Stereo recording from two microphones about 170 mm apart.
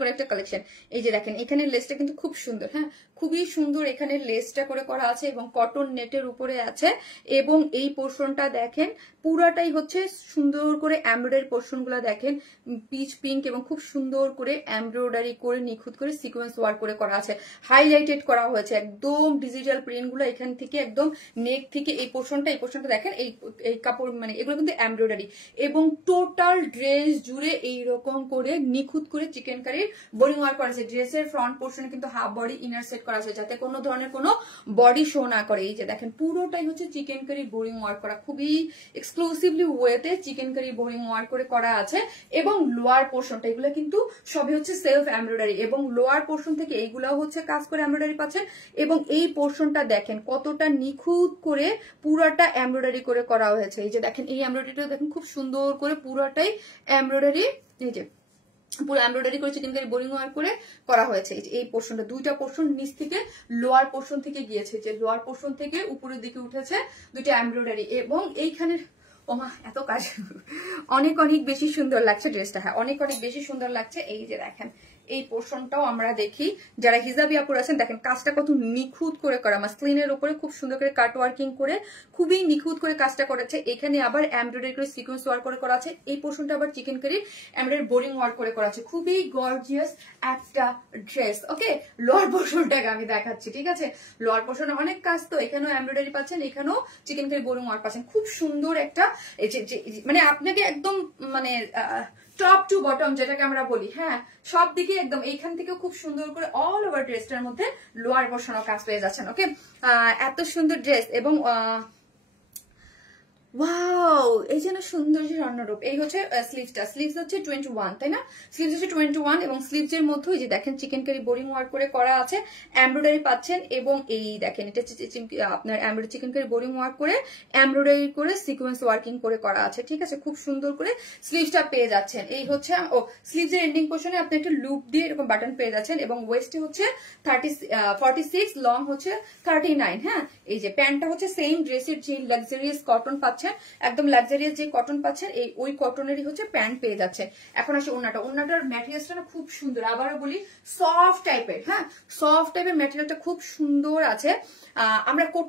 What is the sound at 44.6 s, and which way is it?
A woman's voice, 20° right (ahead or behind).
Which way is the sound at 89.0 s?
20° right (ahead or behind).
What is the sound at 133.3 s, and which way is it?
A woman's voice, 20° right (ahead or behind).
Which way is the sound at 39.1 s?
25° right (ahead or behind).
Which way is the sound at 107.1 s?
10° right (ahead or behind).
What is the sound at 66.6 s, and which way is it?
A woman's voice, 20° right (ahead or behind).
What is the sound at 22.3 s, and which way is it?
Speech, 20° right (ahead or behind).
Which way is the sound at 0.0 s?
25° right (ahead or behind).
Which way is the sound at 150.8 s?
15° right (ahead or behind).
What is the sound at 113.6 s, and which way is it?
A woman's voice, 15° right (ahead or behind).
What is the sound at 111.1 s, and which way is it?
A woman's voice, 25° right (ahead or behind).